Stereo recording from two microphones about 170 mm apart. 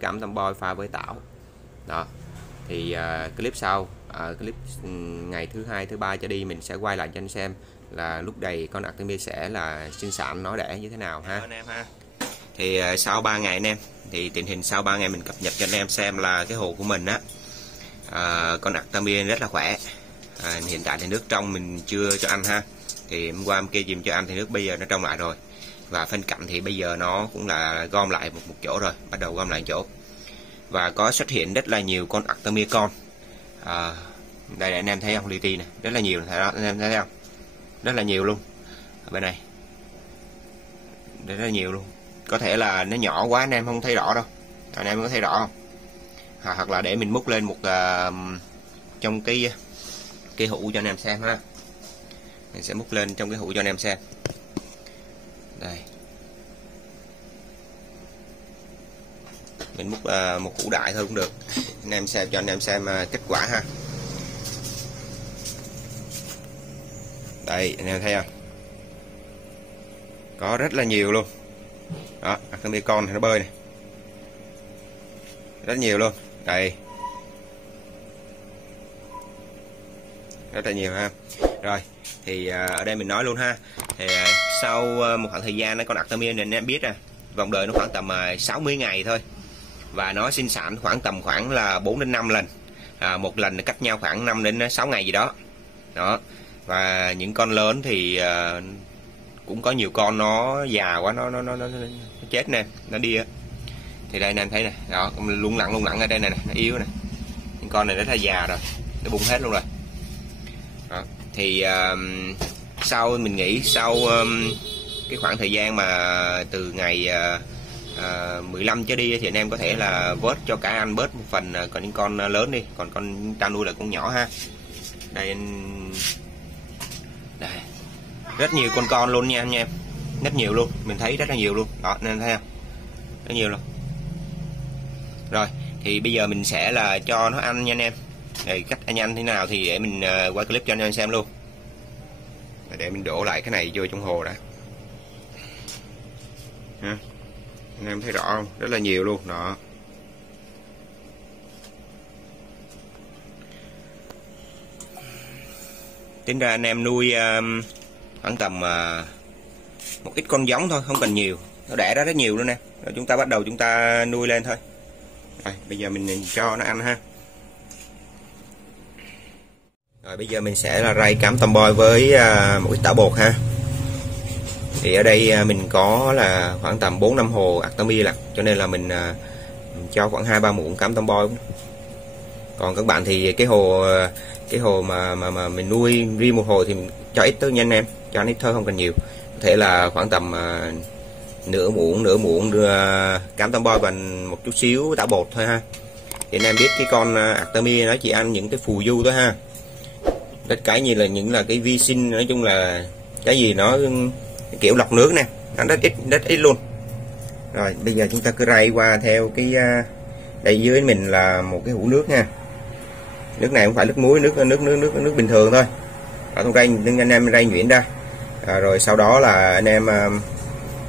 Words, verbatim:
cắm tăm boi pha với tảo. Đó thì uh, clip sau, uh, clip um, ngày thứ hai thứ ba trở đi mình sẽ quay lại cho anh xem là lúc đầy con Artemia sẽ là sinh sản nó đẻ như thế nào ha. Anh em ha. Thì uh, sau ba ngày anh em, thì tình hình sau ba ngày mình cập nhật cho anh em xem là cái hồ của mình á, uh, con Artemia rất là khỏe. Uh, hiện tại thì nước trong mình chưa cho ăn ha. Thì hôm qua em kia dìm cho ăn thì nước bây giờ nó trong lại rồi. Và phân cạnh thì bây giờ nó cũng là gom lại một, một chỗ rồi, bắt đầu gom lại chỗ. Và có xuất hiện rất là nhiều con Artemia con. À, đây anh em thấy không, li ti này, rất là nhiều, anh em thấy không? Rất là nhiều luôn. Ở bên này. Rất là nhiều luôn. Có thể là nó nhỏ quá anh em không thấy rõ đâu. Anh em có thấy rõ không? À, hoặc là để mình múc lên một uh, trong cái cái hũ cho anh em xem ha. Mình sẽ múc lên trong cái hũ cho anh em xem. Đây. Mình múc uh, một hũ đại thôi cũng được. Anh em xem cho anh em xem uh, kết quả ha. Đây, anh em thấy không? Có rất là nhiều luôn. Đó, Artemia con thì nó bơi này. Rất nhiều luôn. Đây. Rất là nhiều ha. Rồi, thì uh, ở đây mình nói luôn ha. Thì uh, sau uh, một khoảng thời gian con Artemia này anh em biết à, vòng đời nó khoảng tầm uh, sáu mươi ngày thôi. Và nó sinh sản khoảng tầm khoảng là bốn đến năm lần. À, một lần cách nhau khoảng năm đến sáu ngày gì đó. Đó. Và những con lớn thì uh, cũng có nhiều con nó già quá nó nó nó, nó, nó chết nè, nó đi á. Thì đây anh em thấy này, đó, lung lặng lung lặng ở đây này, này, nó yếu này. Những con này rất là già rồi, nó bung hết luôn rồi. Đó. Thì uh, sau mình nghĩ sau um, cái khoảng thời gian mà từ ngày uh, uh, mười lăm trở đi thì anh em có thể là vớt cho cả anh bớt một phần, uh, còn những con lớn đi, còn con ta nuôi là con nhỏ ha. Đây, đây rất nhiều con con luôn nha anh em, rất nhiều luôn, mình thấy rất là nhiều luôn đó, nên thấy không, rất nhiều luôn. Rồi thì bây giờ mình sẽ là cho nó ăn nha anh em. Thì cách anh ăn thế nào thì để mình uh, quay clip cho anh em xem luôn. Để mình đổ lại cái này vô trong hồ đã ha. Anh em thấy rõ không, rất là nhiều luôn đó. Tính ra anh em nuôi um, khoảng tầm uh, một ít con giống thôi, không cần nhiều, nó đẻ ra rất nhiều luôn nè. Rồi chúng ta bắt đầu chúng ta nuôi lên thôi. Rồi bây giờ mình cho nó ăn ha. Rồi bây giờ mình sẽ là rây cám tăm boi với uh, một ít tảo bột ha. Thì ở đây uh, mình có là khoảng tầm bốn năm hồ Artemia lặt, cho nên là mình uh, cho khoảng hai ba muỗng cám tăm boi. Còn các bạn thì cái hồ cái hồ mà mà mà mình nuôi riêng một hồ thì mình cho ít thôi nha anh em, cho anh ít thôi, không cần nhiều. Có thể là khoảng tầm uh, nửa muỗng nửa muỗng đưa cám tăm boi và một chút xíu tảo bột thôi ha. Thì anh em biết cái con Artemia nó chỉ ăn những cái phù du thôi ha. Tất cả như là những là cái vi sinh, nói chung là cái gì nó kiểu lọc nước nè, ăn rất ít rất ít luôn. Rồi bây giờ chúng ta cứ rây qua theo cái đây dưới mình là một cái hũ nước nha. Nước này không phải nước muối, nước nước nước nước nước bình thường thôi. Ở trong rây anh em rây nhuyễn ra. À, rồi sau đó là anh em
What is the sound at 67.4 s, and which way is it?
Speech, centre (ahead or behind).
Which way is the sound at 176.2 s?
20° left (ahead or behind).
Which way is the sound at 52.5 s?
5° left (ahead or behind).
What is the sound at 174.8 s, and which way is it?
Speech, 10° left (ahead or behind).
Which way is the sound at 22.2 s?
Centre (ahead or behind).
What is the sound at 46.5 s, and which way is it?
Speech, 5° left (ahead or behind).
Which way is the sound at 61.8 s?
25° left (ahead or behind).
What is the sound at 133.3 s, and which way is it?
Speech, centre (ahead or behind).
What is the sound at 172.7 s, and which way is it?
Speech, 20° left (ahead or behind).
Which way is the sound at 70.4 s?
Centre (ahead or behind).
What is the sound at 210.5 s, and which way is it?
A man's voice, 20° left (ahead or behind).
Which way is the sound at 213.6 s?
15° left (ahead or behind).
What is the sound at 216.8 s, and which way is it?
A man's voice, 20° left (ahead or behind).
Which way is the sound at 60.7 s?
15° left (ahead or behind).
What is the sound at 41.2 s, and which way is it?
Speech, 5° left (ahead or behind).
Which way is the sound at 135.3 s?
5° left (ahead or behind).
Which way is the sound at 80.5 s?
Centre (ahead or behind).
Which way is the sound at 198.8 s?
30° left (ahead or behind).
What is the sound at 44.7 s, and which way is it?
Speech, centre (ahead or behind).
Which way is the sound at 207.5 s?
20° left (ahead or behind).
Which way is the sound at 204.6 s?
5° left (ahead or behind).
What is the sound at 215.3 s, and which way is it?
Speech, 10° left (ahead or behind).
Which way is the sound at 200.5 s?
30° left (ahead or behind).